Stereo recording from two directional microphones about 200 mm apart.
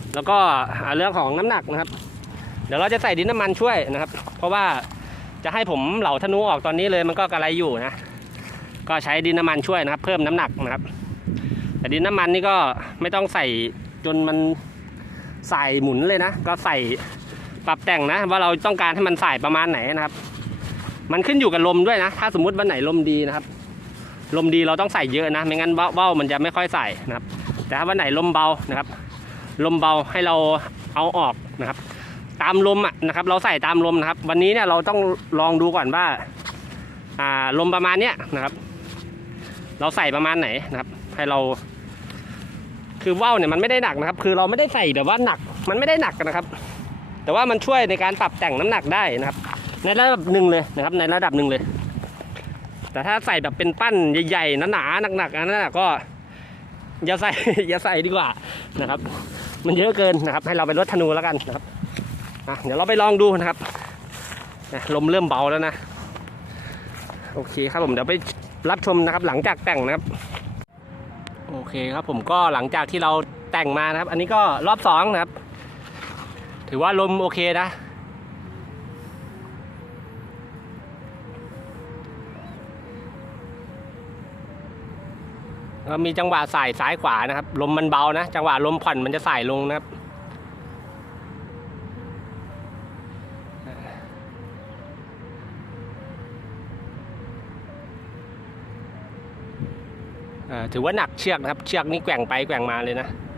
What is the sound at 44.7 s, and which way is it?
Speech, 40° left (ahead or behind).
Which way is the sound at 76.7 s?
Centre (ahead or behind).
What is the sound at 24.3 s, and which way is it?
Speech, 5° right (ahead or behind).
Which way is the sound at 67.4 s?
15° left (ahead or behind).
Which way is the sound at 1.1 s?
20° left (ahead or behind).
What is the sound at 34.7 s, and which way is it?
Speech, 15° left (ahead or behind).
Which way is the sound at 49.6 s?
25° left (ahead or behind).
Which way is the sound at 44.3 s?
20° left (ahead or behind).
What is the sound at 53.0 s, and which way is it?
Speech, 5° left (ahead or behind).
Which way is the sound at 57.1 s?
Centre (ahead or behind).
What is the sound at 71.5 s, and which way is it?
Speech, centre (ahead or behind).